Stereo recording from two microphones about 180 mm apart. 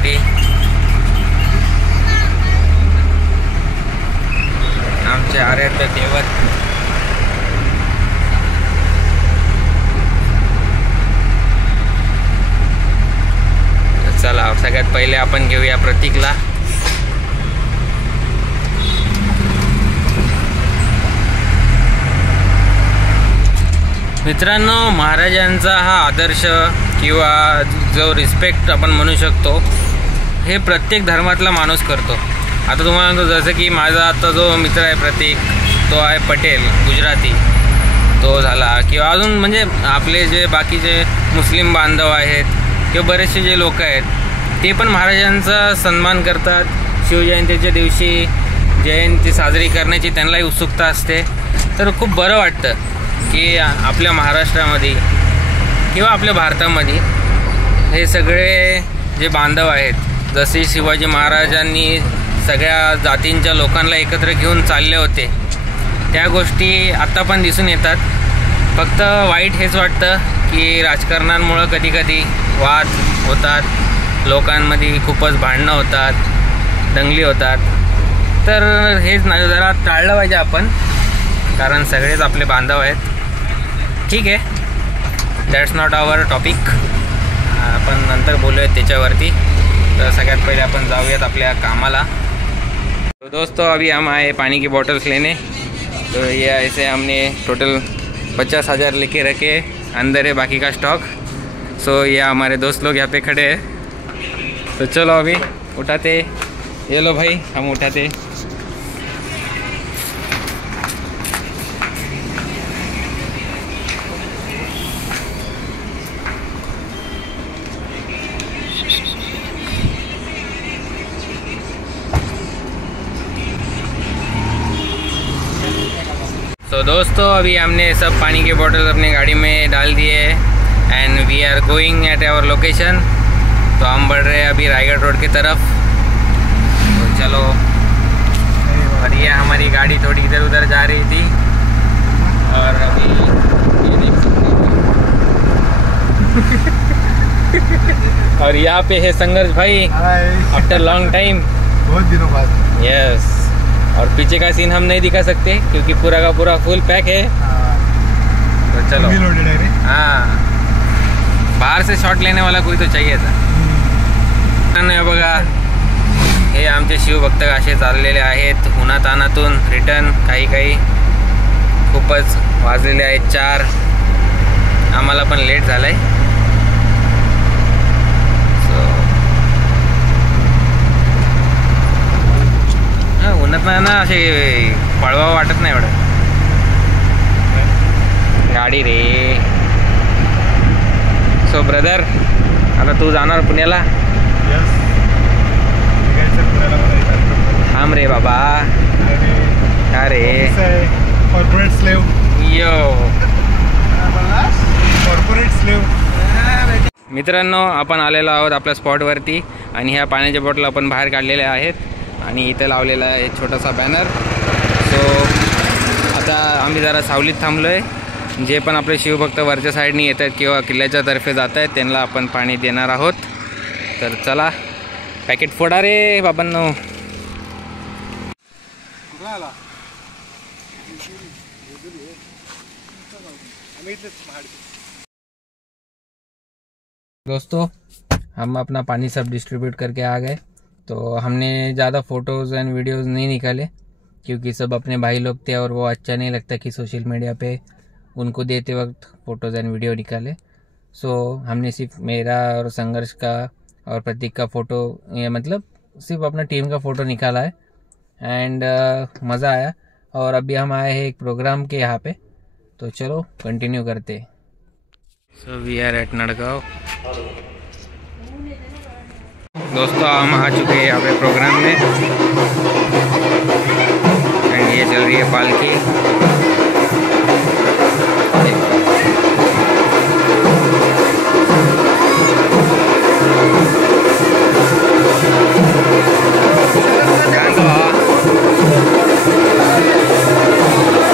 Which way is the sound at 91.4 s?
5° left (ahead or behind).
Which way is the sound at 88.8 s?
Centre (ahead or behind).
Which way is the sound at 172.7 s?
10° right (ahead or behind).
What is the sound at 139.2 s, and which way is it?
Speech, 15° right (ahead or behind).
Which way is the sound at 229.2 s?
10° left (ahead or behind).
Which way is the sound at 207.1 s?
10° left (ahead or behind).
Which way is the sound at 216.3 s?
20° left (ahead or behind).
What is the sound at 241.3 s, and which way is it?
Speech, 25° right (ahead or behind).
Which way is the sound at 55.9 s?
Centre (ahead or behind).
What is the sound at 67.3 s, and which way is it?
Speech, 5° right (ahead or behind).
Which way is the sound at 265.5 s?
Centre (ahead or behind).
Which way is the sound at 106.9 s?
30° left (ahead or behind).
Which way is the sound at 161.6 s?
Centre (ahead or behind).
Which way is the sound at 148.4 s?
35° right (ahead or behind).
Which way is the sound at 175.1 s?
Centre (ahead or behind).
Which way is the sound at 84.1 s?
5° right (ahead or behind).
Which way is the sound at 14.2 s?
Centre (ahead or behind).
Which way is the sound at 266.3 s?
25° left (ahead or behind).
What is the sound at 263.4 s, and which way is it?
Speech, 20° right (ahead or behind).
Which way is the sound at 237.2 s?
Centre (ahead or behind).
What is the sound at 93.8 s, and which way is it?
Speech, 5° right (ahead or behind).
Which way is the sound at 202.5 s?
Centre (ahead or behind).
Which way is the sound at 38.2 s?
5° right (ahead or behind).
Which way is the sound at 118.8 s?
10° right (ahead or behind).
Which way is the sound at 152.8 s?
40° right (ahead or behind).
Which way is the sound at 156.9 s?
40° right (ahead or behind).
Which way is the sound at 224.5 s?
55° right (ahead or behind).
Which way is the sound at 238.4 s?
20° right (ahead or behind).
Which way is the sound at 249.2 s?
20° right (ahead or behind).